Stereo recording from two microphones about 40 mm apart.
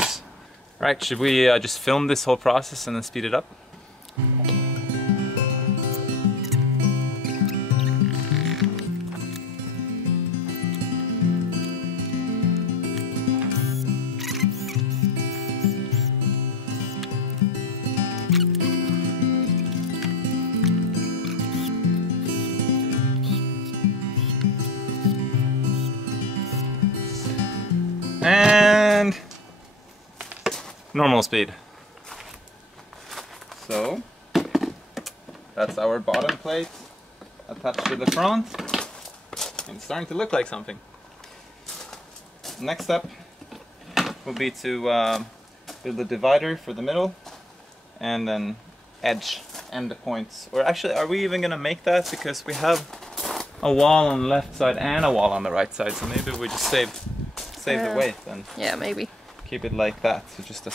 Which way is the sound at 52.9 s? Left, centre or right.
Centre.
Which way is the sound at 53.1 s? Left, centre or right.
Centre.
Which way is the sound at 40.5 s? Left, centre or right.
Centre.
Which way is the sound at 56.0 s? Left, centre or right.
Centre.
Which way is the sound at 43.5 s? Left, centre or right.
Centre.